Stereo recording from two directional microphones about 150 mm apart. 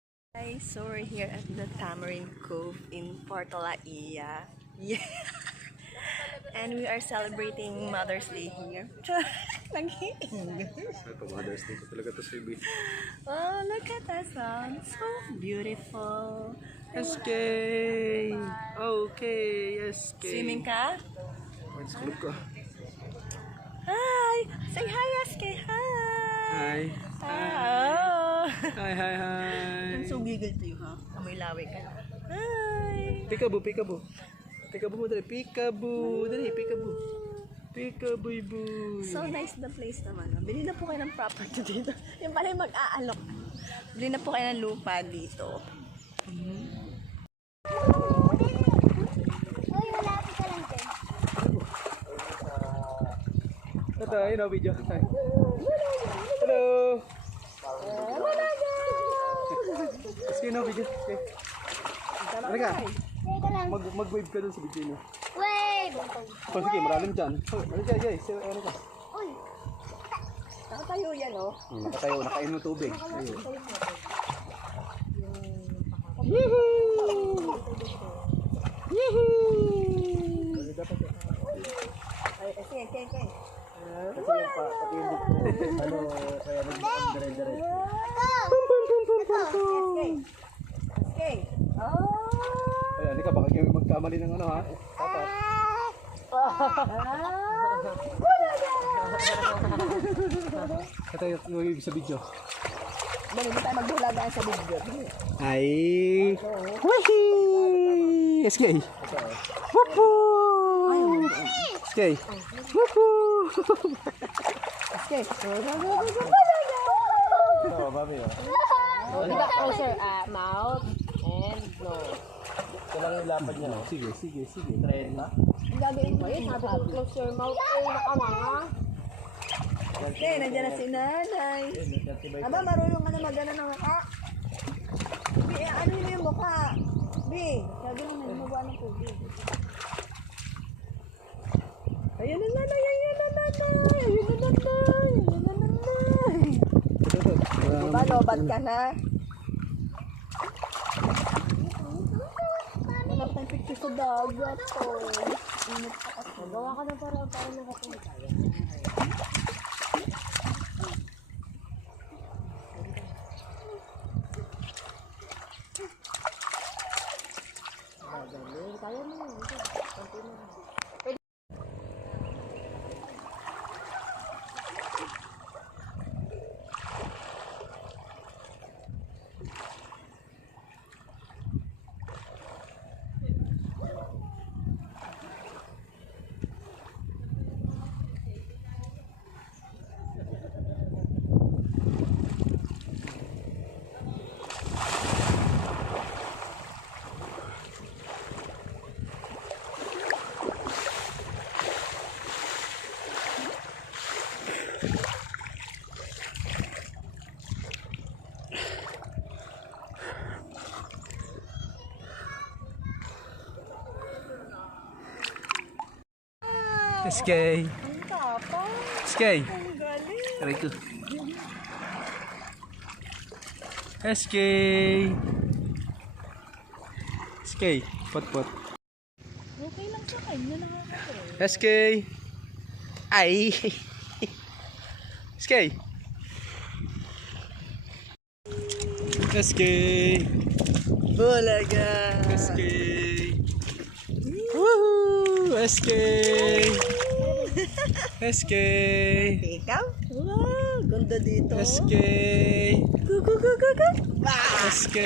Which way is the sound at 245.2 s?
15° right (ahead or behind).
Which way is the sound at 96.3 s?
20° left (ahead or behind).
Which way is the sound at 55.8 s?
5° right (ahead or behind).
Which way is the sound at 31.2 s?
5° right (ahead or behind).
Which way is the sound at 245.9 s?
15° right (ahead or behind).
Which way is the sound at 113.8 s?
Centre (ahead or behind).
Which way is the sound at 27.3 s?
10° right (ahead or behind).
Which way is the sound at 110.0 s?
20° left (ahead or behind).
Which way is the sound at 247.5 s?
10° left (ahead or behind).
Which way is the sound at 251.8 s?
40° left (ahead or behind).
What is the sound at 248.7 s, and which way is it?
Speech, 30° right (ahead or behind).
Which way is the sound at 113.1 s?
10° right (ahead or behind).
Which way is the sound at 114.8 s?
10° right (ahead or behind).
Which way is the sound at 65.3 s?
Centre (ahead or behind).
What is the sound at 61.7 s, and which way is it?
Splash, 5° right (ahead or behind).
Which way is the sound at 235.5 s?
20° left (ahead or behind).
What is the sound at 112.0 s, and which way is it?
Speech, 15° right (ahead or behind).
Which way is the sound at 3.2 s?
10° right (ahead or behind).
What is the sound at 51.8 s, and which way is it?
Splash, 10° right (ahead or behind).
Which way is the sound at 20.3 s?
10° right (ahead or behind).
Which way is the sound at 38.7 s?
15° right (ahead or behind).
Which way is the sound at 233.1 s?
20° left (ahead or behind).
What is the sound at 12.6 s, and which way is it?
Speech, 15° right (ahead or behind).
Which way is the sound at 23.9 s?
10° right (ahead or behind).